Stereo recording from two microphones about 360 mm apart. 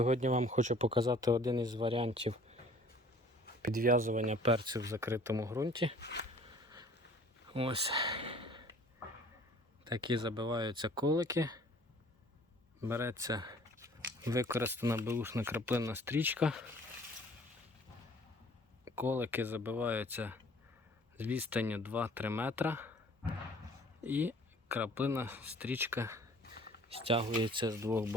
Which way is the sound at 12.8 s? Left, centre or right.
Centre.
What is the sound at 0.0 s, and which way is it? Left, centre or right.
Speech, centre.